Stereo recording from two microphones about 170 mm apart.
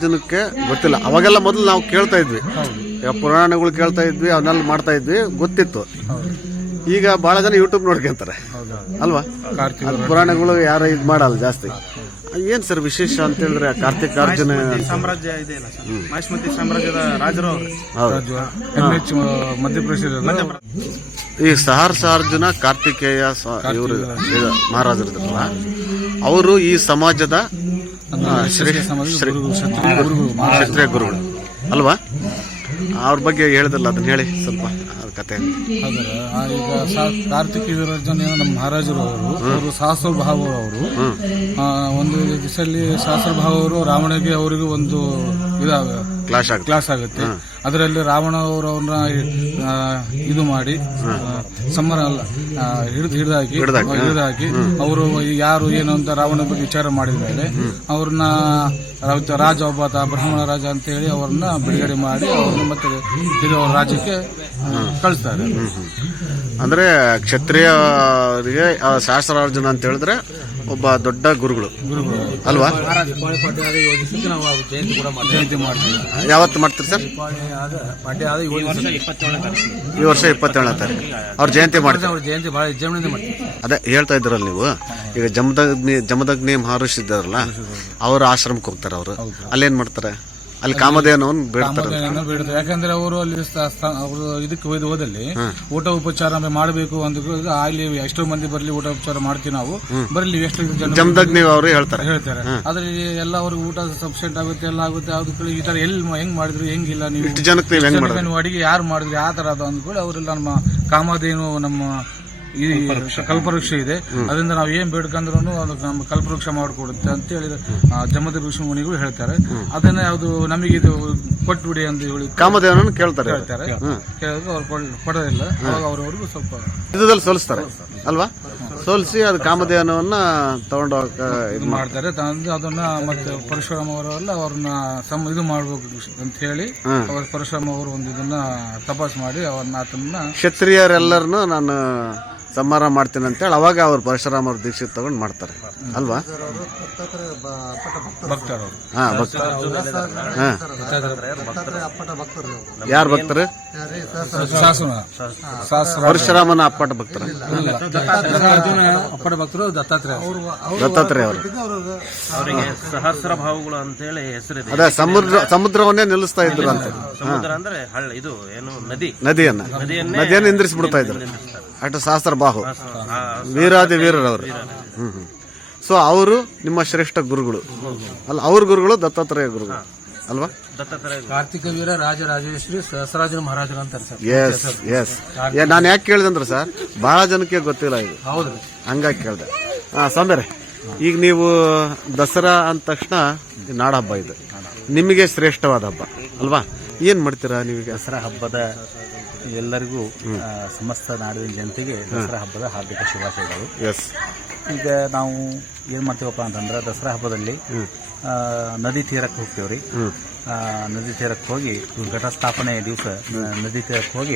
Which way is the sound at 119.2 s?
5° right (ahead or behind).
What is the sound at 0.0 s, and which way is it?
A man's voice, centre (ahead or behind).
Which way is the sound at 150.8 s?
25° left (ahead or behind).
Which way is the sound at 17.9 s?
10° right (ahead or behind).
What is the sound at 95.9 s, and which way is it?
Speech, 35° right (ahead or behind).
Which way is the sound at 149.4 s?
35° left (ahead or behind).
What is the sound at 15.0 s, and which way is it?
A man's voice, 15° left (ahead or behind).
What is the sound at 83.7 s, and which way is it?
A man's voice, 5° right (ahead or behind).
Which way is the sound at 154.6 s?
30° right (ahead or behind).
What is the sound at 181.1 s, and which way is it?
A man's voice, 25° left (ahead or behind).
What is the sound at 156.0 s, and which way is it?
Speech, 10° right (ahead or behind).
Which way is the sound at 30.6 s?
5° right (ahead or behind).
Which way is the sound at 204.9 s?
15° right (ahead or behind).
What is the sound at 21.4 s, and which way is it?
Speech, 5° right (ahead or behind).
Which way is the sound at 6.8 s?
5° left (ahead or behind).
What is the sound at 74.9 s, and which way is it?
Speech, 35° right (ahead or behind).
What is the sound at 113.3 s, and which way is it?
Speech, 5° right (ahead or behind).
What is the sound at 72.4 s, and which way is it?
A man's voice, centre (ahead or behind).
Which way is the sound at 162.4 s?
5° left (ahead or behind).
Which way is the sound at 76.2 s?
5° right (ahead or behind).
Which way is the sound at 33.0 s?
10° right (ahead or behind).